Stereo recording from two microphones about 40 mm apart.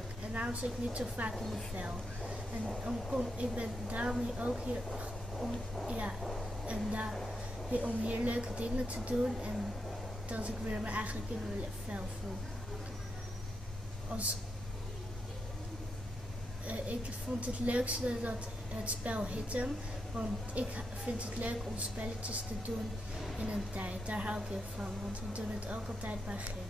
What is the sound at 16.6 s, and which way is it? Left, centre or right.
A woman's voice, right.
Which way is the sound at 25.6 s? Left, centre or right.
Right.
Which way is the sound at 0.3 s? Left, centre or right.
Right.